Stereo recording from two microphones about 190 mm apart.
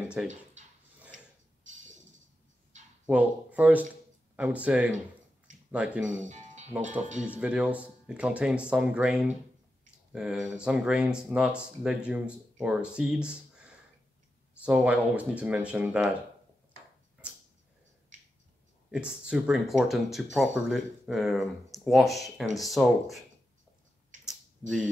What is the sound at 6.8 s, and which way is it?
Speech, 40° right (ahead or behind).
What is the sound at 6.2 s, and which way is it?
Music, 40° right (ahead or behind).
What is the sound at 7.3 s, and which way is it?
Speech, 5° right (ahead or behind).